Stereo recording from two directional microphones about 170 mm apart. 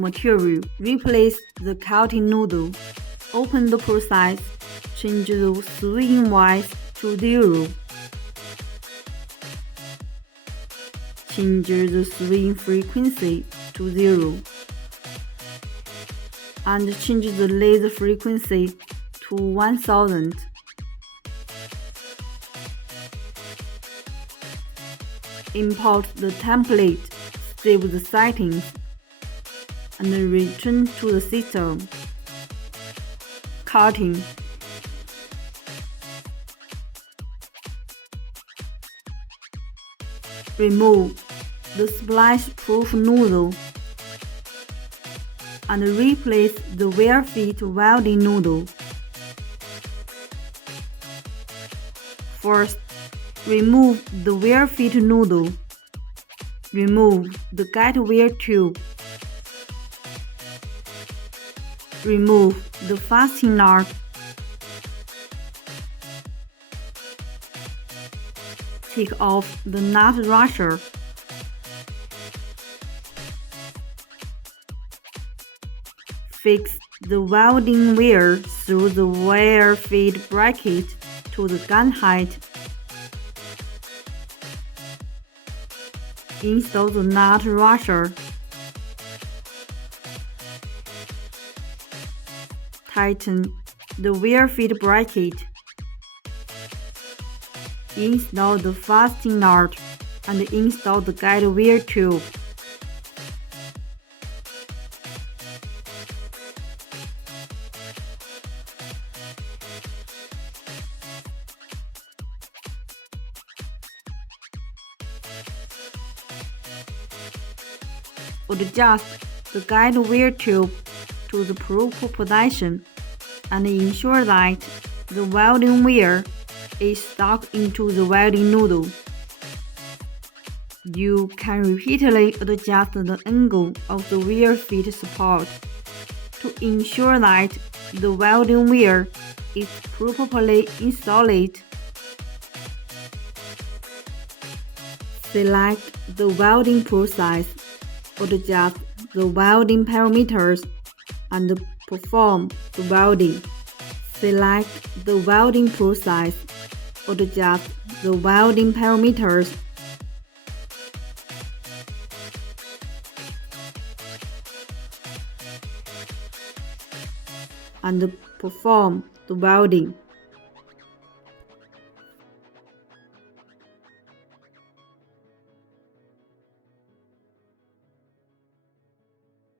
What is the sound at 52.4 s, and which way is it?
Speech, 55° right (ahead or behind).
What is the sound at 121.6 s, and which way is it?
Speech, 50° right (ahead or behind).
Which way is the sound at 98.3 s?
45° right (ahead or behind).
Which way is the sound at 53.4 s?
45° right (ahead or behind).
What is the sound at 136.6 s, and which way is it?
Speech, 50° right (ahead or behind).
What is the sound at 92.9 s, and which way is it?
Speech, 45° right (ahead or behind).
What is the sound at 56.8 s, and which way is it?
Speech, 45° right (ahead or behind).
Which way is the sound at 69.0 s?
45° right (ahead or behind).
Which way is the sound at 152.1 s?
55° right (ahead or behind).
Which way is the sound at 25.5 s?
45° right (ahead or behind).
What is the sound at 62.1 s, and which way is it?
Speech, 40° right (ahead or behind).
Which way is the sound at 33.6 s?
45° right (ahead or behind).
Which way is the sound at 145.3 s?
60° right (ahead or behind).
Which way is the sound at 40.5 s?
45° right (ahead or behind).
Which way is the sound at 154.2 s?
65° right (ahead or behind).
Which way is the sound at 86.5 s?
45° right (ahead or behind).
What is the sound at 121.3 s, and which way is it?
Music, 55° right (ahead or behind).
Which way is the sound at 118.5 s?
50° right (ahead or behind).